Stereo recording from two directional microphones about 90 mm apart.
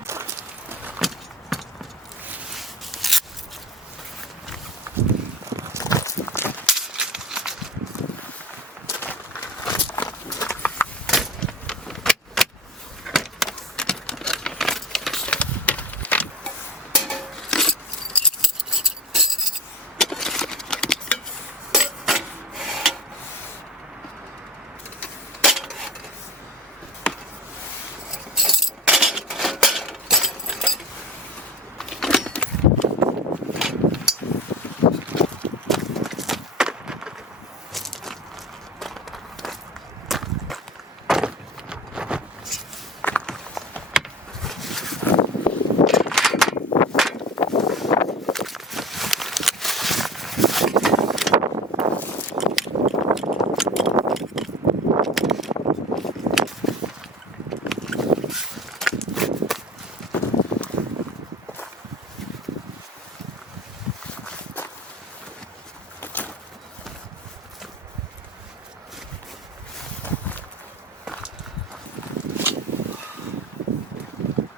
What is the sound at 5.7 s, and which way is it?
Walk, 35° left (ahead or behind).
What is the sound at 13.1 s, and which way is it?
Keys jangling, centre (ahead or behind).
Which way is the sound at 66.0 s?
20° left (ahead or behind).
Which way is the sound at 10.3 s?
30° left (ahead or behind).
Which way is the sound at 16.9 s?
5° left (ahead or behind).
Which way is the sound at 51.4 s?
75° right (ahead or behind).